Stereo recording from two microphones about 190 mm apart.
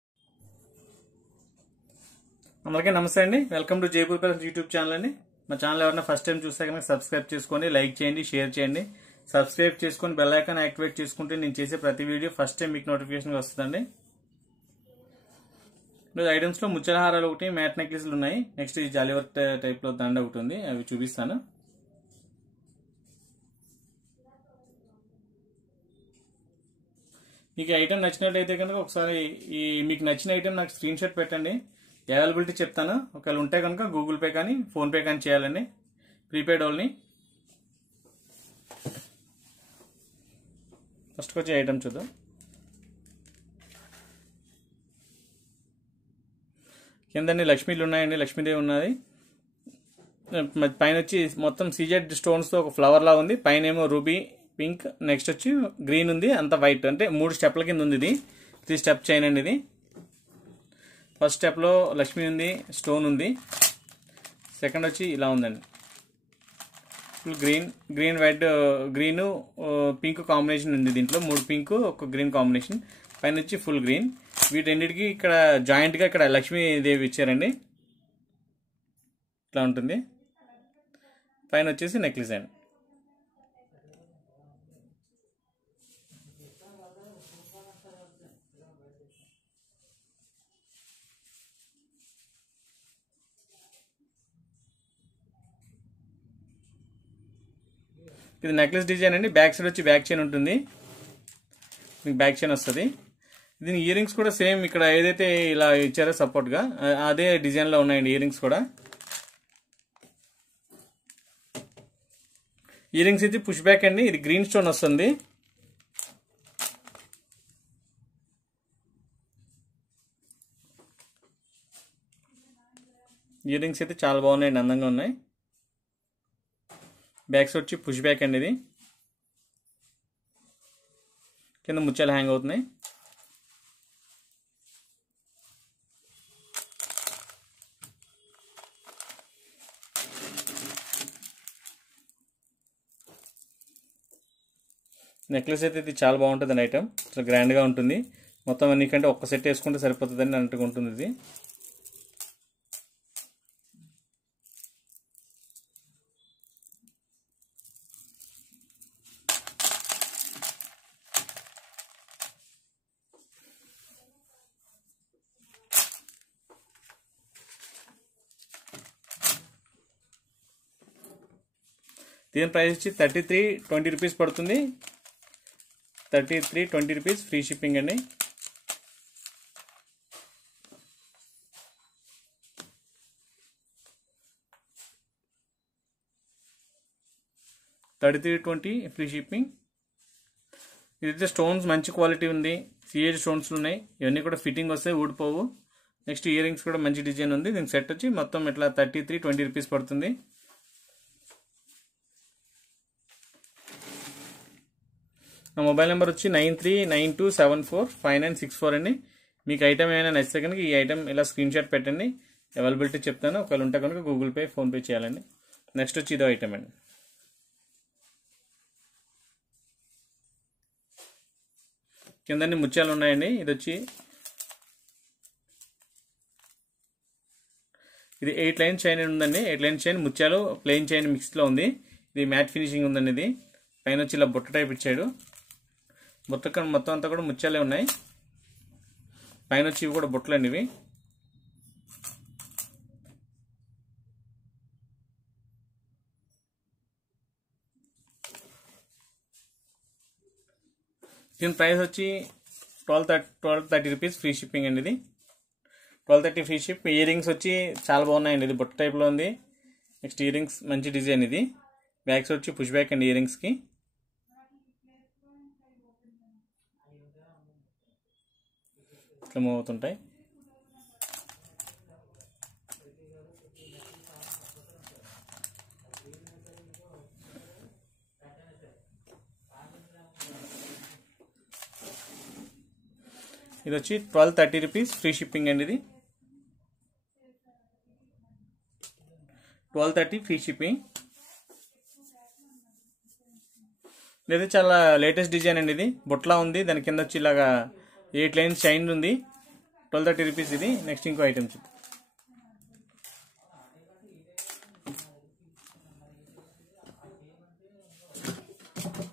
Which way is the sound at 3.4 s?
5° left (ahead or behind).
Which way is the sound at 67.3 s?
Centre (ahead or behind).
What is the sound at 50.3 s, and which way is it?
Speech, centre (ahead or behind).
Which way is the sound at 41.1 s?
5° right (ahead or behind).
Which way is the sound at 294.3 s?
5° right (ahead or behind).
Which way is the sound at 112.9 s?
Centre (ahead or behind).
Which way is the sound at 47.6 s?
Centre (ahead or behind).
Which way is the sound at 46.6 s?
Centre (ahead or behind).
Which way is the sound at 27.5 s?
35° right (ahead or behind).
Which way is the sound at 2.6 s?
10° right (ahead or behind).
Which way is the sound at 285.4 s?
Centre (ahead or behind).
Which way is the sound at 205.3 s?
5° right (ahead or behind).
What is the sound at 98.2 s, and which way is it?
Speech, centre (ahead or behind).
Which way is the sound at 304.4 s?
5° left (ahead or behind).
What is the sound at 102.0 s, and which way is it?
Speech, centre (ahead or behind).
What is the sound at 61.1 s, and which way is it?
Speech, centre (ahead or behind).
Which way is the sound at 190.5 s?
Centre (ahead or behind).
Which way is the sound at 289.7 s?
5° right (ahead or behind).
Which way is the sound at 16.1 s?
Centre (ahead or behind).